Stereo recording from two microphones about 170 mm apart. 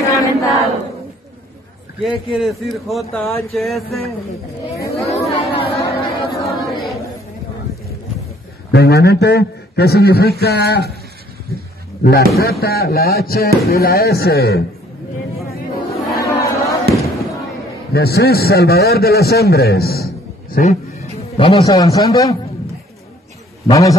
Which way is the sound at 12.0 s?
65° left (ahead or behind).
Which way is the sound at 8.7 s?
70° left (ahead or behind).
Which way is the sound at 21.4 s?
35° left (ahead or behind).